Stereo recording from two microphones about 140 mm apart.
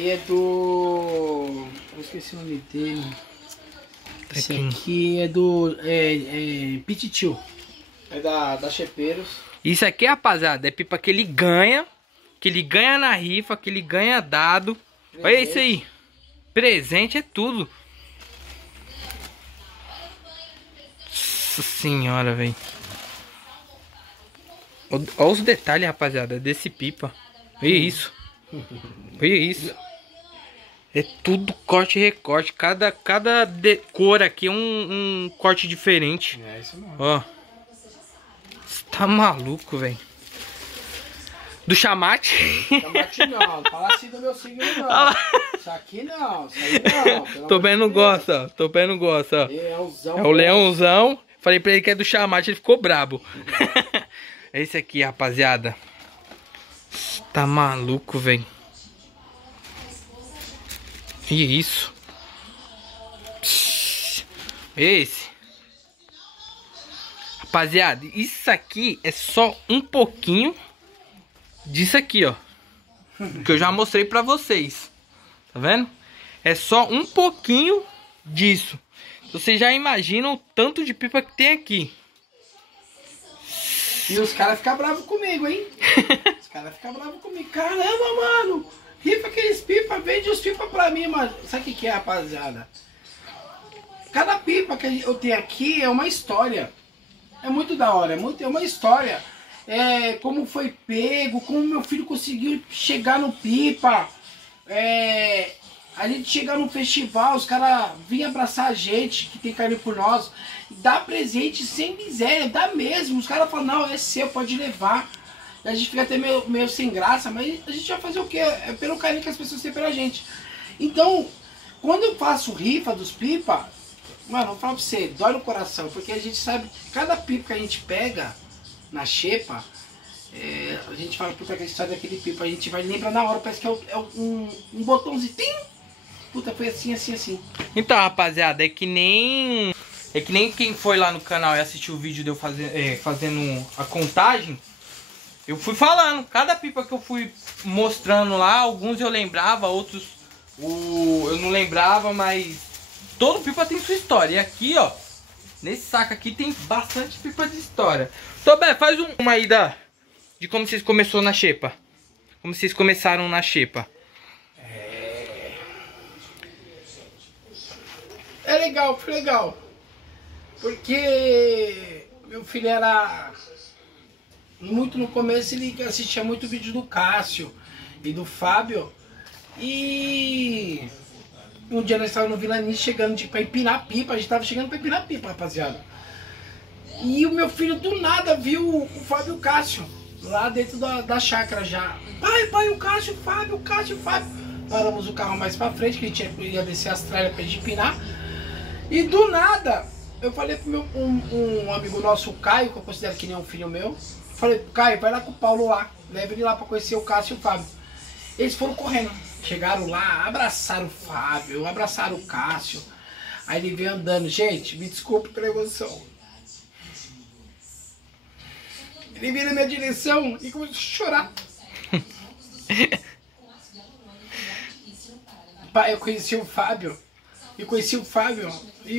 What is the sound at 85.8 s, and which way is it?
Speech, 10° right (ahead or behind).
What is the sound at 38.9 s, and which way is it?
Speech, 20° right (ahead or behind).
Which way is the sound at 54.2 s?
15° right (ahead or behind).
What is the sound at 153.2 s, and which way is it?
Speech, 10° left (ahead or behind).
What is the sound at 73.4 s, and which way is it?
Speech, 20° right (ahead or behind).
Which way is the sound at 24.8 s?
20° right (ahead or behind).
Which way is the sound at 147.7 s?
Centre (ahead or behind).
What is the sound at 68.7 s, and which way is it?
Speech, 10° right (ahead or behind).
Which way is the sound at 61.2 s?
30° right (ahead or behind).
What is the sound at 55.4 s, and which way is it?
Speech, 10° right (ahead or behind).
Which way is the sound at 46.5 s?
15° right (ahead or behind).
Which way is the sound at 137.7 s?
5° right (ahead or behind).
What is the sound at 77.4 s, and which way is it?
Speech, 15° right (ahead or behind).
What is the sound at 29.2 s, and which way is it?
Speech, 15° right (ahead or behind).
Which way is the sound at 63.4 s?
40° right (ahead or behind).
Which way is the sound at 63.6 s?
60° right (ahead or behind).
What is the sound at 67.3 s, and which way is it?
Speech, 10° right (ahead or behind).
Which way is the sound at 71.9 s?
20° right (ahead or behind).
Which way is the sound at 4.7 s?
25° left (ahead or behind).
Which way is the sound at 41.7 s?
15° right (ahead or behind).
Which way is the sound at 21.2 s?
20° right (ahead or behind).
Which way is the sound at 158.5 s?
10° right (ahead or behind).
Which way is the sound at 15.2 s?
10° right (ahead or behind).